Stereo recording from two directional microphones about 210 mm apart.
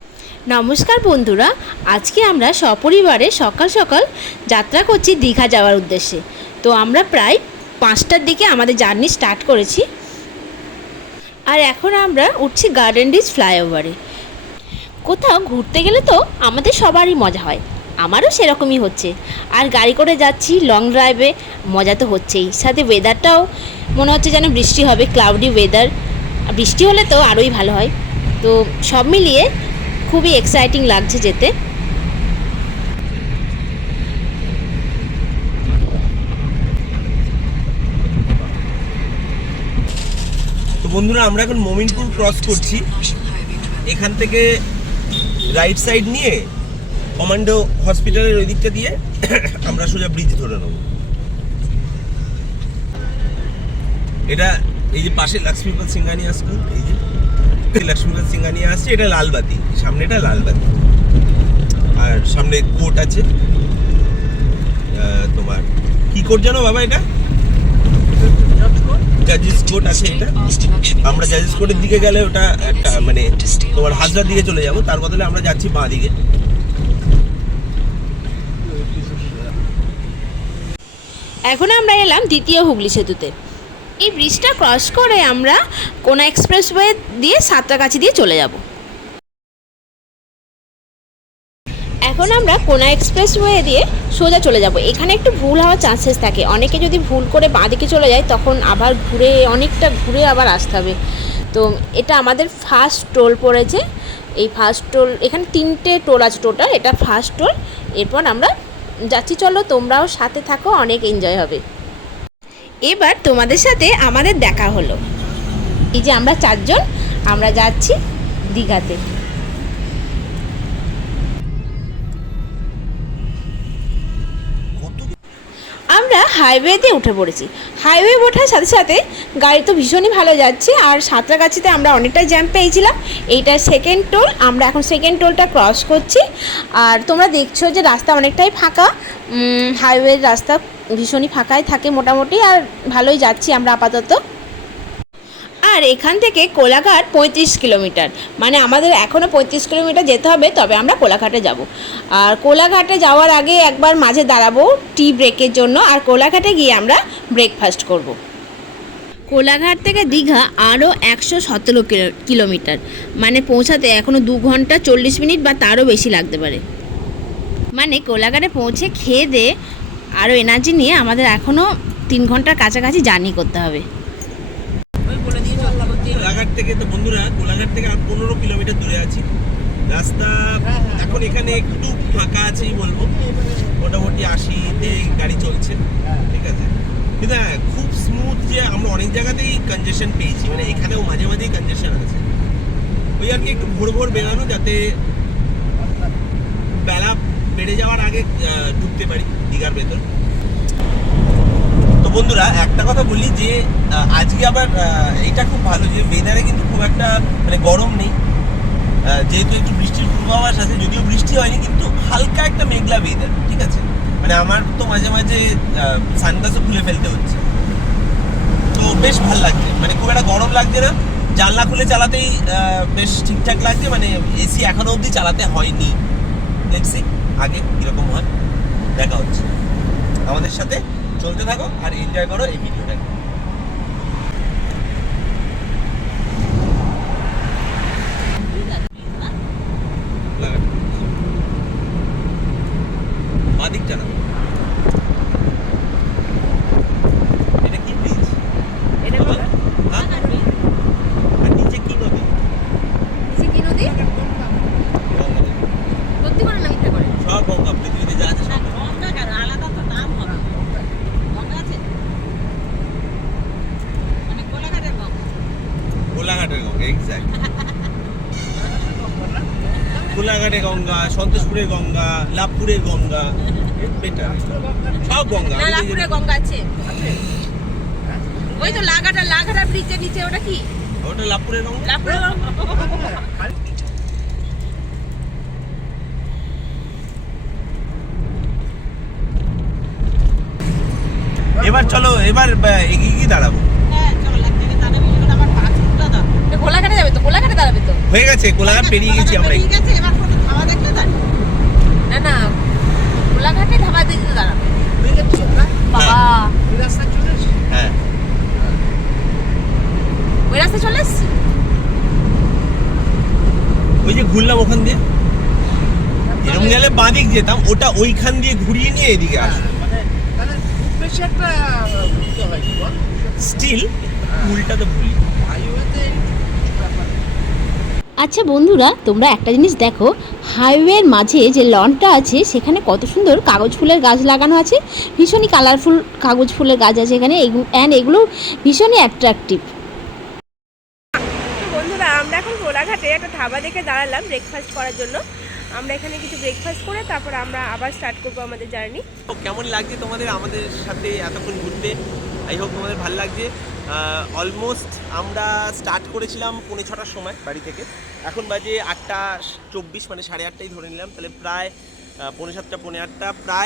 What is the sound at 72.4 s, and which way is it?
Speech, 30° right (ahead or behind).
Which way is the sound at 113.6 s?
35° left (ahead or behind).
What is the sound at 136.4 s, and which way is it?
A woman's voice, 20° left (ahead or behind).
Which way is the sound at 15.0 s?
30° left (ahead or behind).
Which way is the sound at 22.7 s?
30° left (ahead or behind).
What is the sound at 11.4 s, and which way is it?
A woman's voice, 40° left (ahead or behind).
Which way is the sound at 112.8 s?
40° left (ahead or behind).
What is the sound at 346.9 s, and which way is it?
Speech, 5° left (ahead or behind).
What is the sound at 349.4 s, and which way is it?
Speech, 5° right (ahead or behind).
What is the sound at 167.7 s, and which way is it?
Speech, 35° left (ahead or behind).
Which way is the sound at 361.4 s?
10° right (ahead or behind).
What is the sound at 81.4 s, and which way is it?
A woman's voice, 35° left (ahead or behind).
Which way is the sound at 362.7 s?
10° right (ahead or behind).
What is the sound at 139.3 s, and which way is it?
Speech, centre (ahead or behind).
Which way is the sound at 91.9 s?
30° left (ahead or behind).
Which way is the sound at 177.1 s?
40° right (ahead or behind).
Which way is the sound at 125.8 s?
35° left (ahead or behind).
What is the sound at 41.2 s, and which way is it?
Speech, 45° right (ahead or behind).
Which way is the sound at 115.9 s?
25° left (ahead or behind).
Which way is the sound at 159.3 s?
35° left (ahead or behind).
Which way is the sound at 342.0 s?
5° left (ahead or behind).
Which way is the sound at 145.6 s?
35° left (ahead or behind).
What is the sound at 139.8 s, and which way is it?
A woman's voice, 15° left (ahead or behind).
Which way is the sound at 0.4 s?
40° left (ahead or behind).